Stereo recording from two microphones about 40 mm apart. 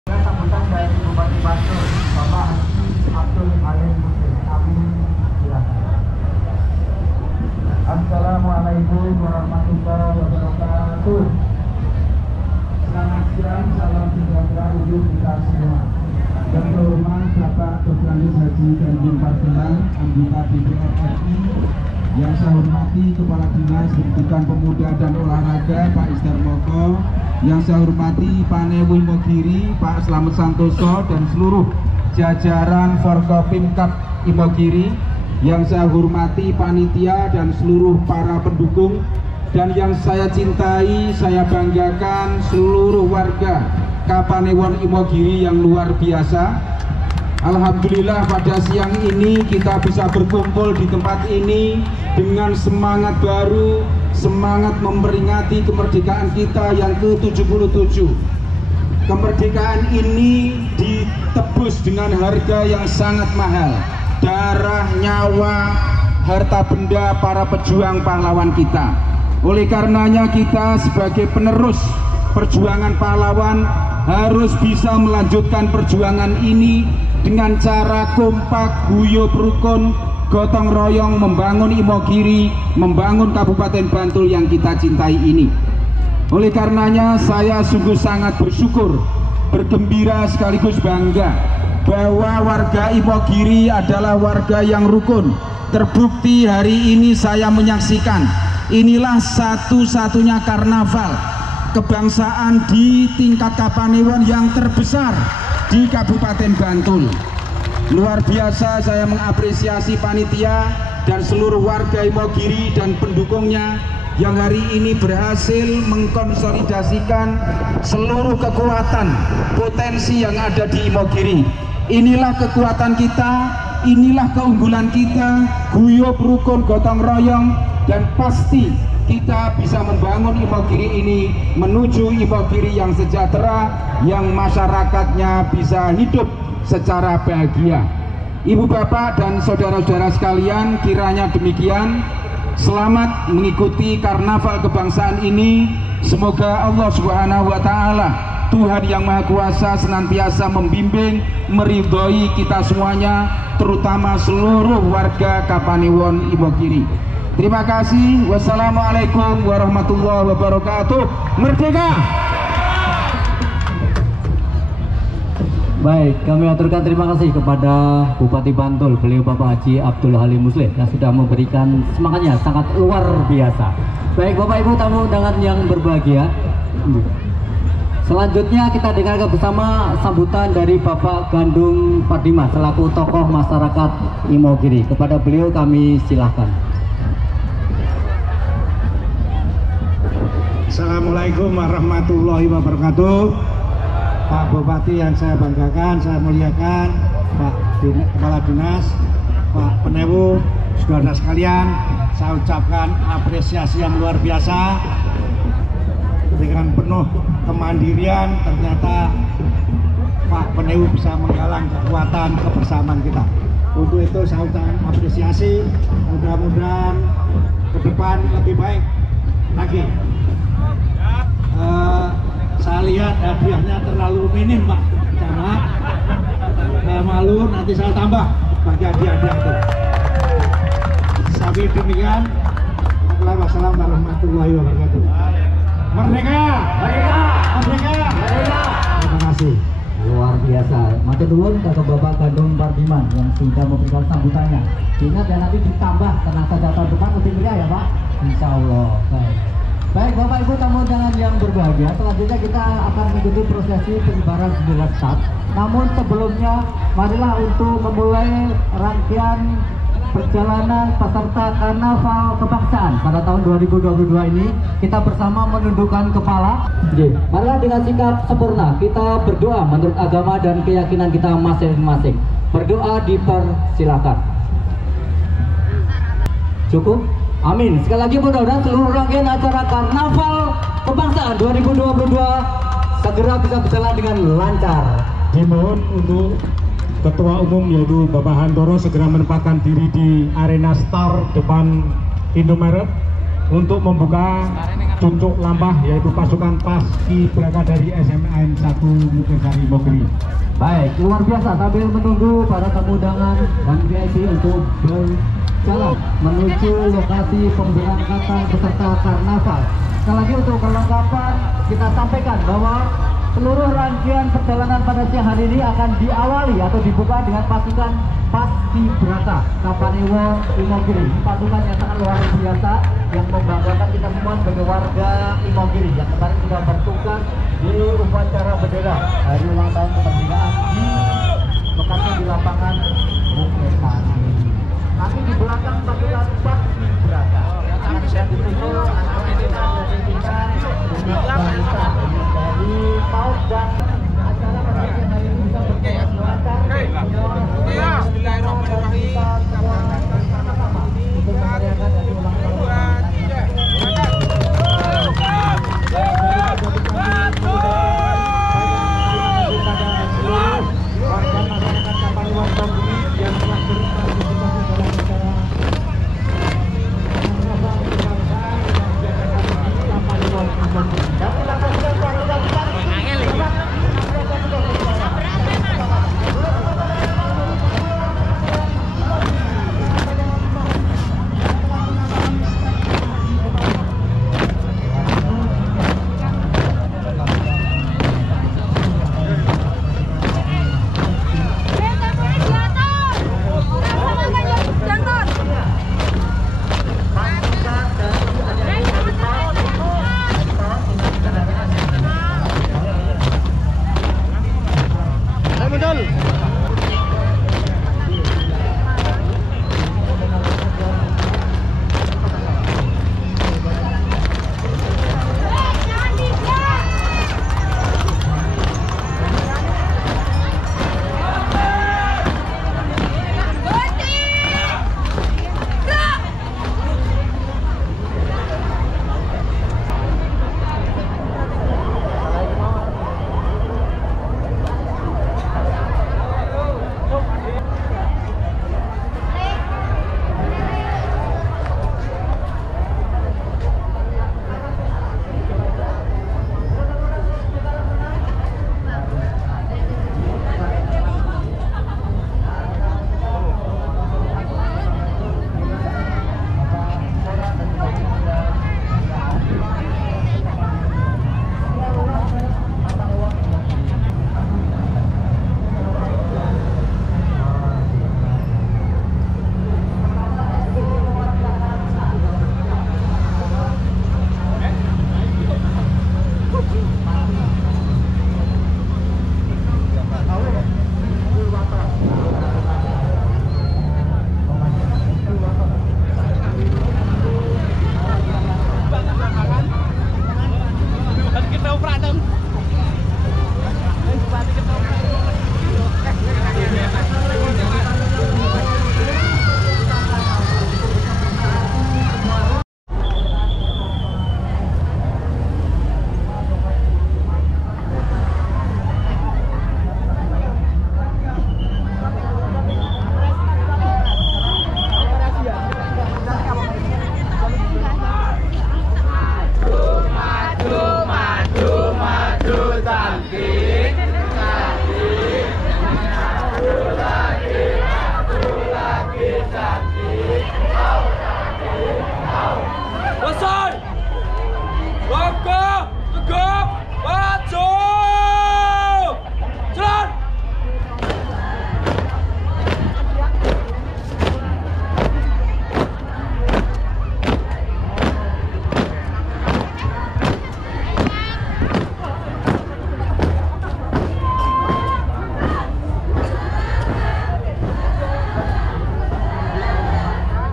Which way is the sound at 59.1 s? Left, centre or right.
Centre.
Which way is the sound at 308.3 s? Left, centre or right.
Centre.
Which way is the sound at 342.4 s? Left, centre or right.
Right.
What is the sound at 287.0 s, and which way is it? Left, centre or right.
Speech, right.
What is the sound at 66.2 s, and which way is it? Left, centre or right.
A man's voice, centre.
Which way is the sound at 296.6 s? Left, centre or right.
Right.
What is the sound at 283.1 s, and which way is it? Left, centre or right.
Speech, centre.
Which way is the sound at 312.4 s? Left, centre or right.
Right.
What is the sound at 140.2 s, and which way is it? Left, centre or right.
A man's voice, right.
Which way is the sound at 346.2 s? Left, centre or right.
Right.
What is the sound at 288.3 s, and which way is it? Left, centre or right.
Speech, centre.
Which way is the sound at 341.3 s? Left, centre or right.
Right.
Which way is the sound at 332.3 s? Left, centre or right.
Right.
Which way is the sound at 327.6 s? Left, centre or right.
Right.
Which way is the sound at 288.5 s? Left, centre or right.
Centre.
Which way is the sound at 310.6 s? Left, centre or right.
Centre.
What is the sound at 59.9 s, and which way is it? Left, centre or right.
Speech, centre.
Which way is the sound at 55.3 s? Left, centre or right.
Centre.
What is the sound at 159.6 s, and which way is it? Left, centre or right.
A man's voice, right.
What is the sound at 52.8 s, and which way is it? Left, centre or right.
A man's voice, centre.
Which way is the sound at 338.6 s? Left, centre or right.
Right.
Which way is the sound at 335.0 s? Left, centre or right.
Right.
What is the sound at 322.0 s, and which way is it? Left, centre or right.
Speech, right.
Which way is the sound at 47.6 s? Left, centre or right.
Centre.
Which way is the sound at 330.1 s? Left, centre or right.
Right.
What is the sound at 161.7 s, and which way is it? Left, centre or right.
A man's voice, centre.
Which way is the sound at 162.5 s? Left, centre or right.
Right.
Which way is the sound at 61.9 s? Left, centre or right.
Centre.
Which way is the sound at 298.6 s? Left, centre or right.
Centre.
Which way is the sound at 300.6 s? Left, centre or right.
Right.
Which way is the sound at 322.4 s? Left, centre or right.
Right.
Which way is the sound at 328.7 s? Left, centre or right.
Right.